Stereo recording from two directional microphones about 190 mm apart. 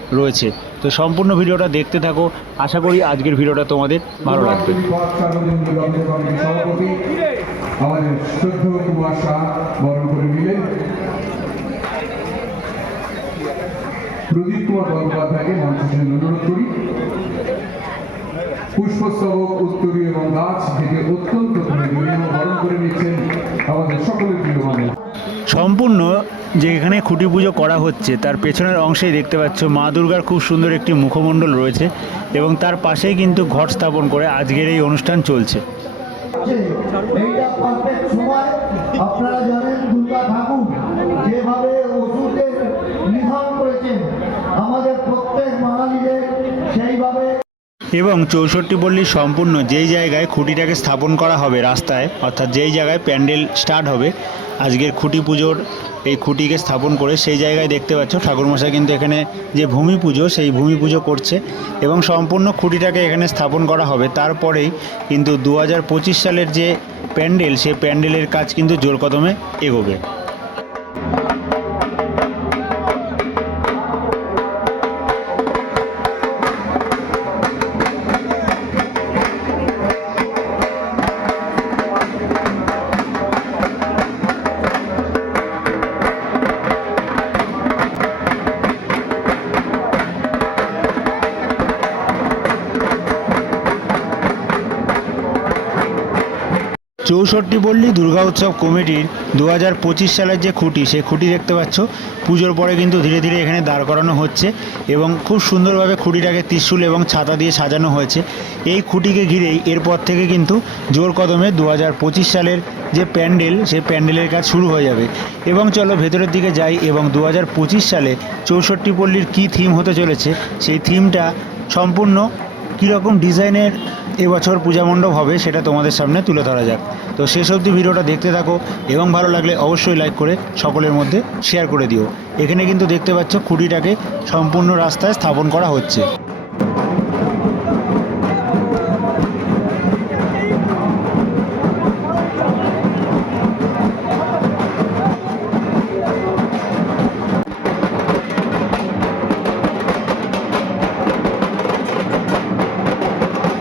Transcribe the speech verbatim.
রয়েছে। তো সম্পূর্ণ ভিডিওটা দেখতে থাকো, আশা করি আজকের ভিডিওটা তোমাদের ভালো লাগবে। আমাদের শ্রদ্ধেয় কুমার শাহ বরণ করে নিলেন। প্রদীপ কুমার বন্দ্যোপাধ্যায়কে মঞ্চে অনুরোধ করি। পুষ্পস্তবক, উত্তরীয় এবং গাছ থেকে অত্যন্ত বরণ করে নিচ্ছেন আমাদের সকলের প্রিয় মানুষ। সম্পূর্ণ যে এখানে খুঁটি পুজো করা হচ্ছে তার পেছনের অংশেই দেখতে পাচ্ছ মা দুর্গার খুব সুন্দর একটি মুখমণ্ডল রয়েছে এবং তার পাশেই কিন্তু ঘট স্থাপন করে আজকের এই অনুষ্ঠান চলছে। এইটা পারফেক্ট সময়। আপনারা জানেন দুর্গা ঠাকুর যেভাবে অসুরদের নিধন করেছেন, আমাদের প্রত্যেক বাঙালিদের সেইভাবে। এবং চৌষট্টি পল্লীর সম্পূর্ণ যেই জায়গায় খুঁটিটাকে স্থাপন করা হবে রাস্তায়, অর্থাৎ যেই জায়গায় প্যান্ডেল স্টার্ট হবে আজকের খুঁটি পুজোর এই খুঁটিকে স্থাপন করে, সেই জায়গায় দেখতে পাচ্ছ ঠাকুরমশাই কিন্তু এখানে যে ভূমি পুজো সেই ভূমি পুজো করছে এবং সম্পূর্ণ খুঁটিটাকে এখানে স্থাপন করা হবে। তারপরেই কিন্তু দু হাজার পঁচিশ সালের যে প্যান্ডেল সেই প্যান্ডেলের কাজ কিন্তু জোর কদমে এগোবে। চৌষট্টি পল্লী দুর্গা উৎসব কমিটির দু হাজার পঁচিশ সালের যে খুঁটি, সেই খুঁটি দেখতে পাচ্ছ পুজোর পরে কিন্তু ধীরে ধীরে এখানে দাঁড় করানো হচ্ছে এবং খুব সুন্দরভাবে খুঁটিটাকে ত্রিশূল এবং ছাতা দিয়ে সাজানো হয়েছে। এই খুঁটিকে ঘিরেই এরপর থেকে কিন্তু জোর কদমে দু হাজার পঁচিশ সালের যে প্যান্ডেল সেই প্যান্ডেলের কাজ শুরু হয়ে যাবে। এবং চলো ভেতরের দিকে যাই এবং দু হাজার পঁচিশ সালে চৌষট্টি পল্লীর কী থিম হতে চলেছে সেই থিমটা সম্পূর্ণ কীরকম ডিজাইনের এবছর পূজা মণ্ডপ হবে সেটা তোমাদের সামনে তুলে ধরা যাক। তো শেষ অবধি ভিডিওটা দেখতে থাকো এবং ভালো লাগলে অবশ্যই লাইক করে সকলের মধ্যে শেয়ার করে দিও। এখানে কিন্তু দেখতে পাচ্ছ খুঁটিটাকে সম্পূর্ণ রাস্তায় স্থাপন করা হচ্ছে।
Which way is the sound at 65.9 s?
35° right (ahead or behind).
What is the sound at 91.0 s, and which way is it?
Music, 5° left (ahead or behind).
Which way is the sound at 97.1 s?
40° right (ahead or behind).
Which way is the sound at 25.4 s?
45° right (ahead or behind).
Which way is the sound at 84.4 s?
10° left (ahead or behind).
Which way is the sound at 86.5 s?
Centre (ahead or behind).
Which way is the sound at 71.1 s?
10° left (ahead or behind).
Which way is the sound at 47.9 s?
45° right (ahead or behind).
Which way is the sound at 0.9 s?
30° right (ahead or behind).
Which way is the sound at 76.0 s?
10° left (ahead or behind).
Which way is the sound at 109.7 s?
30° right (ahead or behind).